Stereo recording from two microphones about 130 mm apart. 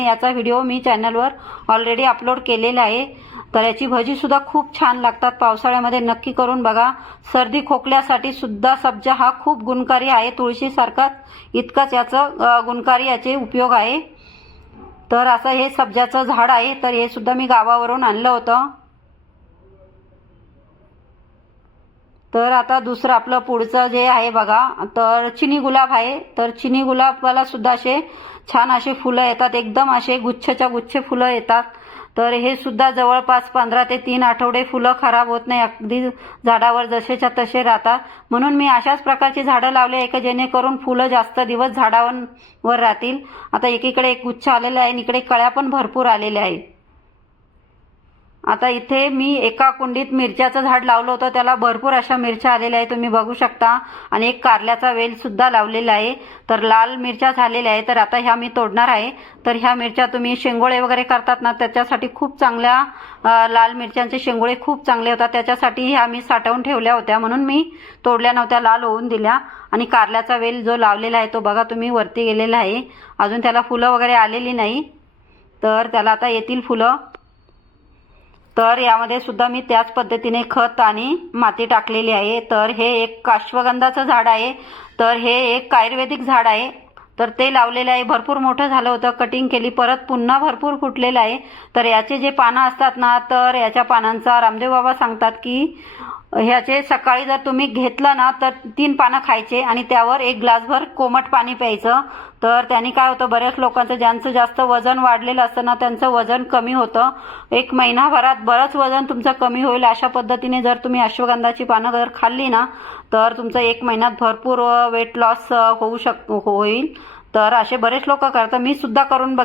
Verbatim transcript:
याचा व्हिडिओ मी चॅनलवर already upload केलेला आहे। तर याची भजी सुद्धा खूप छान लागतात। पावसाळ्यामध्ये नक्की करून बघा। सर्दी खोकल्यासाठी सुद्धा सब्जा हा खूप गुणकारी आहे। तुळशीसारखाच इतकाच याचं गुणकारी याचे उपयोग आहे। तर असं हे सब्जाचं झाड आहे। तर हे सुद्धा मी गावावरून आणलं होतं। तर आता दुसरं आपलं पुढचं जे आहे बघा, तर चिनी गुलाब आहे। तर चिनी गुलाबाला सुद्धा असे छान असे फुलं येतात, एकदम असे गुच्छच्या गुच्छ फुलं येतात। तर हे सुद्धा जवळपास पंधरा ते तीन आठवडे फुलं खराब होत नाही, अगदी झाडावर जसेच्या तसे राहतात। म्हणून मी अशाच प्रकारची झाडं लावली आहे की जेणेकरून फुलं जास्त दिवस झाडावर राहतील। आता एकीकडे एक गुच्छ आलेला आहे आणि इकडे कळ्या पण भरपूर आलेल्या आहेत। आता इथे मी एका कुंडीत मिरच्याचं झाड लावलं होतं, त्याला भरपूर अशा मिरच्या आलेल्या आहेत, तुम्ही बघू शकता। आणि एक कारल्याचा वेल सुद्धा लावलेला आहे। तर लाल मिरच्या झालेल्या आहे। तर आता ह्या मी तोडणार आहे। तर ह्या मिरच्या तुम्ही शेंगोळे वगैरे करतात ना, त्याच्यासाठी खूप चांगल्या लाल मिरच्यांचे शेंगोळे खूप चांगले होतात। त्याच्यासाठी ह्या मी साठवून ठेवल्या होत्या, म्हणून मी तोडल्या नव्हत्या, लाल होऊन दिल्या। आणि कारल्याचा वेल जो लावलेला आहे तो बघा तुम्ही वरती गेलेला आहे, अजून त्याला फुलं वगैरे आलेली नाही। तर त्याला आता येतील फुलं। तर यामध्ये सुद्धा मी त्याच पद्धतीने खत आणि माती टाकलेली आहे। तर हे एक काश्वगंधाचं झाड आहे। तर हे एक आयुर्वेदिक झाड आहे। तर ते लावलेलं आहे, भरपूर मोठं झालं होतं, कटिंग केली, परत पुन्हा भरपूर फुटलेलं आहे। तर याचे जे पानं असतात ना, तर याच्या पानांचा रामदेव बाबा सांगतात की ह्याचे सकाळी जर तुम्ही घेतलं ना तर तीन पानं खायचे आणि त्यावर एक ग्लासभर कोमट पाणी प्यायचं। तर त्यांनी काय होतं, बऱ्याच लोकांचं ज्यांचं जास्त वजन वाढलेलं असतं ना, त्यांचं वजन कमी होतं। एक महिनाभरात बरंच वजन तुमचं कमी होईल। अशा पद्धतीने जर तुम्ही अश्वगंधाची पानं जर खाल्ली ना तर तुमचं एक महिन्यात भरपूर वेट लॉस होऊ शक होईल। तर असे बरेच लोक करतात, मी सुद्धा करून बघ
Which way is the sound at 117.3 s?
15° right (ahead or behind).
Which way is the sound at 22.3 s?
30° right (ahead or behind).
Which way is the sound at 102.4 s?
20° right (ahead or behind).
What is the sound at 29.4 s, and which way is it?
Speech, 25° right (ahead or behind).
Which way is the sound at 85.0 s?
Centre (ahead or behind).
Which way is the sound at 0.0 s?
20° right (ahead or behind).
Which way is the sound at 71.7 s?
10° right (ahead or behind).